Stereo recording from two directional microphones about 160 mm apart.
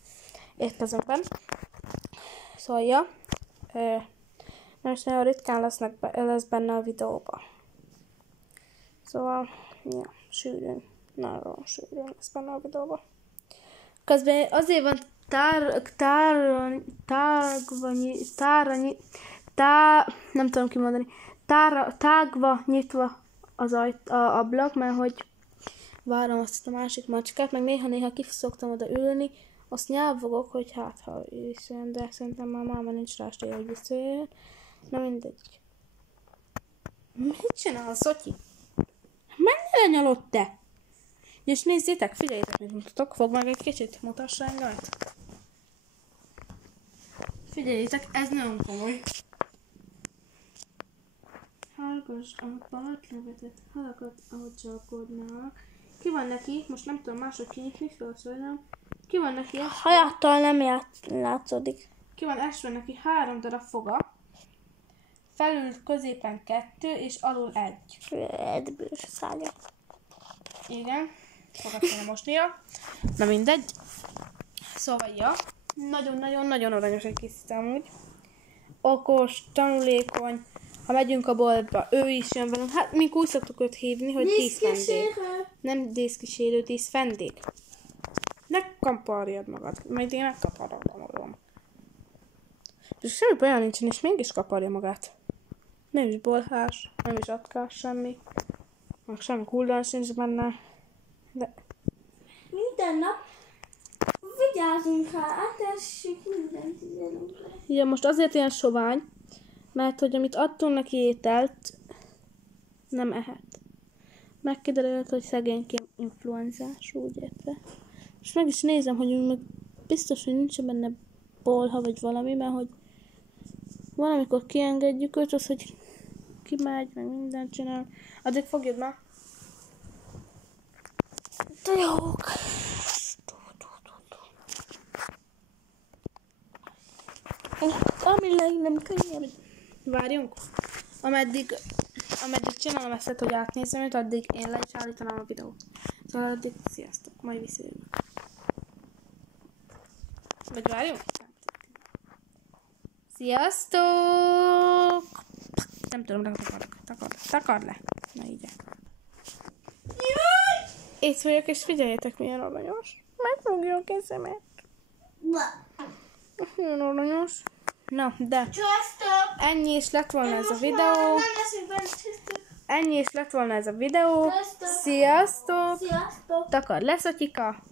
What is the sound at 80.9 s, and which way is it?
Speech, 20° right (ahead or behind).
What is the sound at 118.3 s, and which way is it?
A woman's voice, 15° right (ahead or behind).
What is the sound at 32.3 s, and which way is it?
A woman's voice, 25° right (ahead or behind).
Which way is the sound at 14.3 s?
45° right (ahead or behind).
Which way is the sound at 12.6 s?
10° right (ahead or behind).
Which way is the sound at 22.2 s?
15° left (ahead or behind).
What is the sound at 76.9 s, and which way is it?
Speech, 65° right (ahead or behind).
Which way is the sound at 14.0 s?
25° right (ahead or behind).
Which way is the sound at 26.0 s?
35° right (ahead or behind).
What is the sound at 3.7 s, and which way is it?
A woman's voice, 10° right (ahead or behind).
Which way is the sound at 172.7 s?
10° right (ahead or behind).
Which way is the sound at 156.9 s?
80° right.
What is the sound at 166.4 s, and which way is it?
Speech, 30° right (ahead or behind).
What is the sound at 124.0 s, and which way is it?
A woman's voice, 15° right (ahead or behind).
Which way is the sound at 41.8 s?
10° right (ahead or behind).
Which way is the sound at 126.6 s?
5° left (ahead or behind).